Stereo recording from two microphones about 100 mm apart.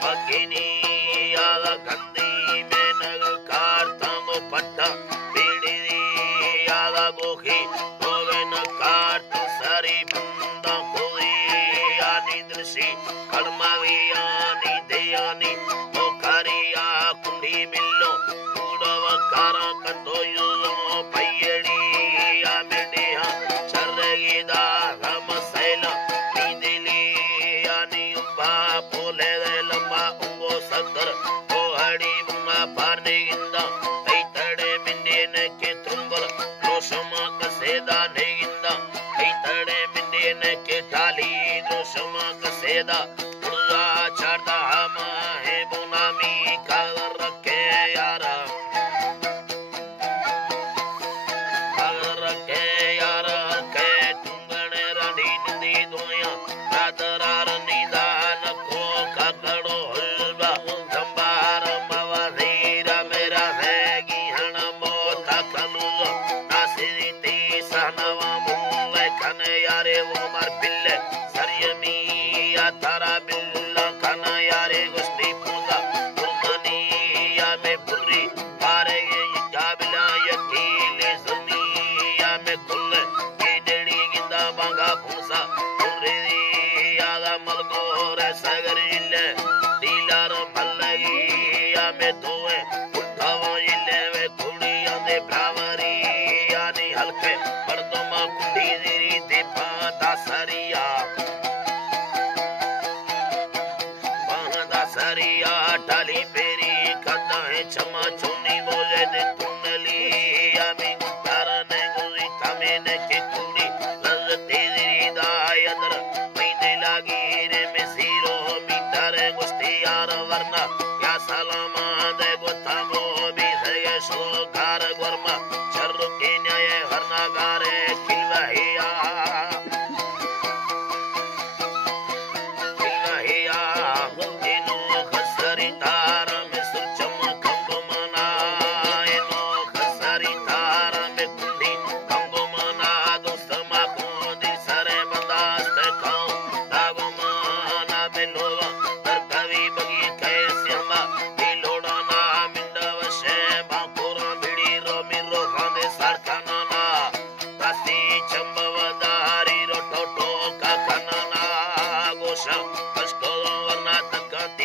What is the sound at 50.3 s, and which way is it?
Music, 35° left (ahead or behind).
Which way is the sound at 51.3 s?
20° left (ahead or behind).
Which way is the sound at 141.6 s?
20° left (ahead or behind).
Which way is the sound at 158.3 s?
15° left (ahead or behind).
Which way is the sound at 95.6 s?
20° left (ahead or behind).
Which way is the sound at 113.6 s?
20° left (ahead or behind).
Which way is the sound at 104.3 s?
20° left (ahead or behind).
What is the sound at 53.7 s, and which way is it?
Music, 5° left (ahead or behind).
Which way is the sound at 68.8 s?
10° left (ahead or behind).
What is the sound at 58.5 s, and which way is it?
Music, 20° left (ahead or behind).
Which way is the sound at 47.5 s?
10° left (ahead or behind).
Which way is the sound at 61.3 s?
20° left (ahead or behind).